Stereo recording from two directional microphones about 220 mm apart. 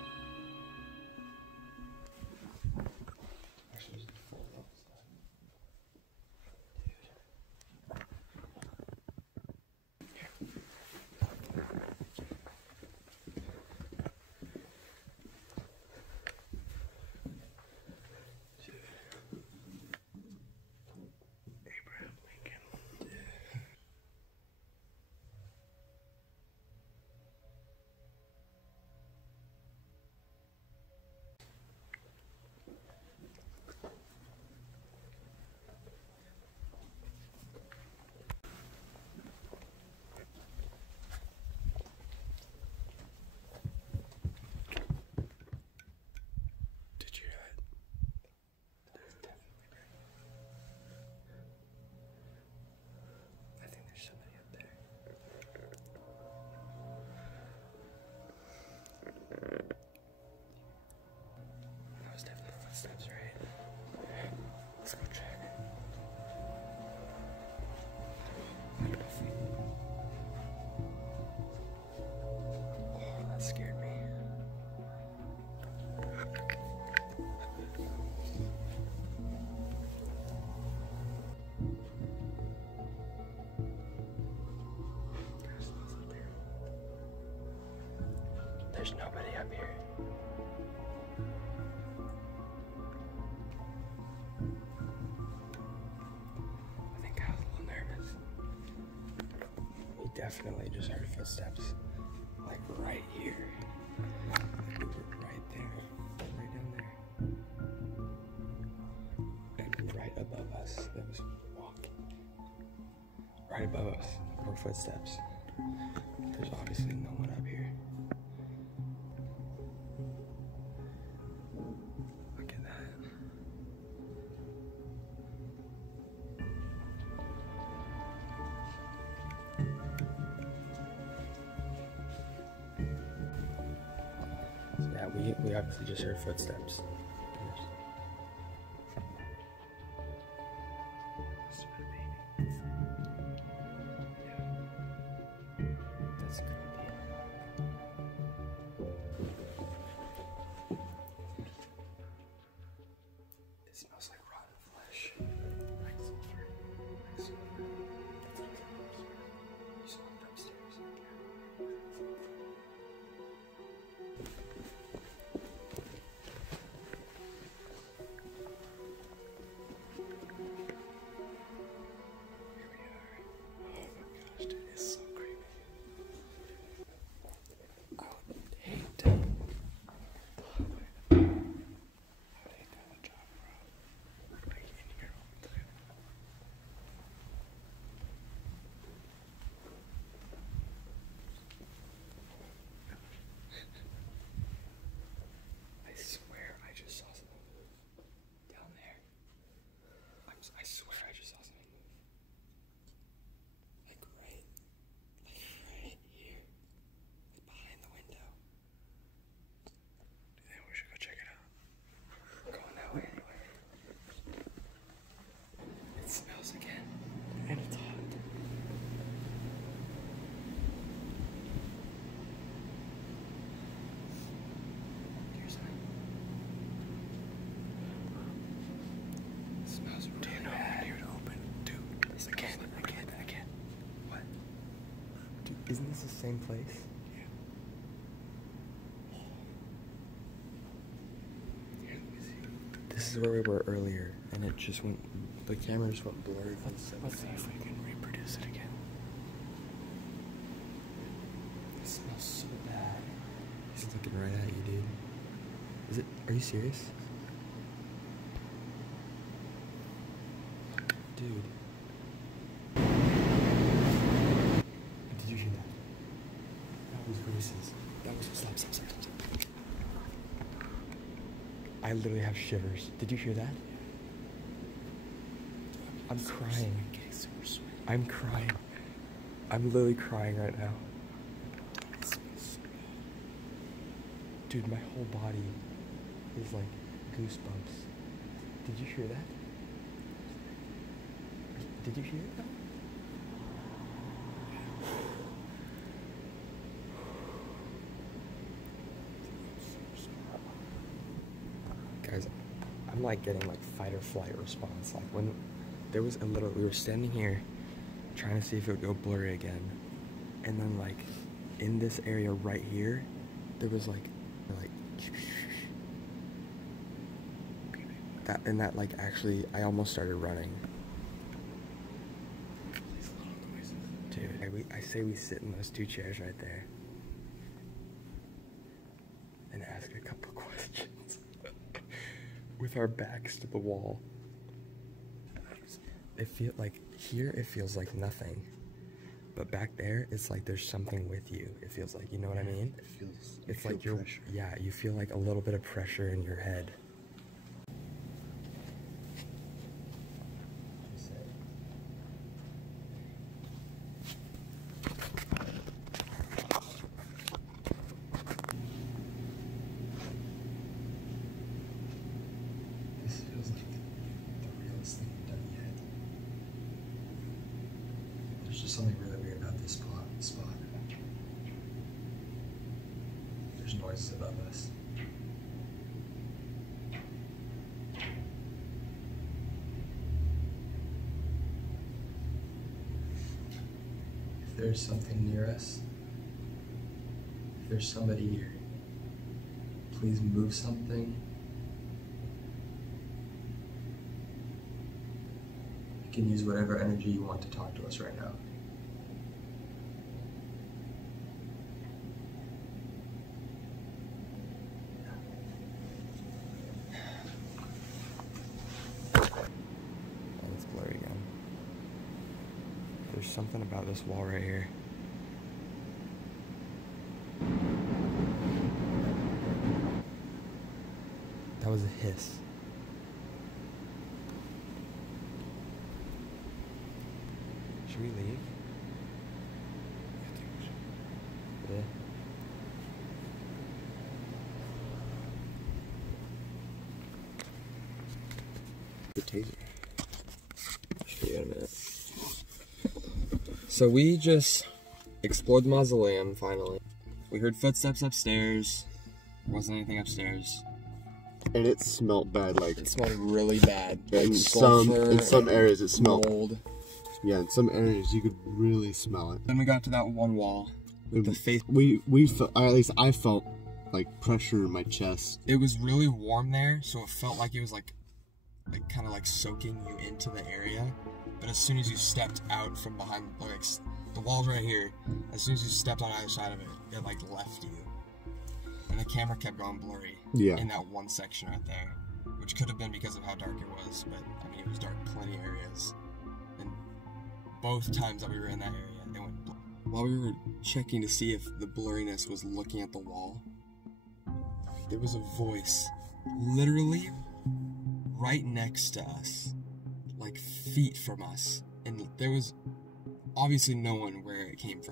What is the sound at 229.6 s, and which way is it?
Whispering, 45° left (ahead or behind).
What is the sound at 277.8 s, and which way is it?
Speech, 5° right (ahead or behind).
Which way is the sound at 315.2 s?
20° left (ahead or behind).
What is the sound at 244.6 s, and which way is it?
Speech, 35° left (ahead or behind).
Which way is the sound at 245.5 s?
50° left (ahead or behind).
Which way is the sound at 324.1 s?
Centre (ahead or behind).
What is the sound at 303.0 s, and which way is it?
Speech, 5° left (ahead or behind).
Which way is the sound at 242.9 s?
Centre (ahead or behind).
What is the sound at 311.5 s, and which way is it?
Speech, 10° left (ahead or behind).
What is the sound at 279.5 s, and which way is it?
Speech, 10° right (ahead or behind).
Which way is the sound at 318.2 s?
15° left (ahead or behind).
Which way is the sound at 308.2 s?
5° right (ahead or behind).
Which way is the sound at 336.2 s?
15° right (ahead or behind).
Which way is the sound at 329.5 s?
5° left (ahead or behind).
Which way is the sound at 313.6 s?
20° left (ahead or behind).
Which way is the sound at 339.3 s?
5° right (ahead or behind).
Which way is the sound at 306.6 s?
45° left (ahead or behind).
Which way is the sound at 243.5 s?
15° left (ahead or behind).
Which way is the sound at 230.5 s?
45° left (ahead or behind).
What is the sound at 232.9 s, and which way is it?
Whispering, 5° right (ahead or behind).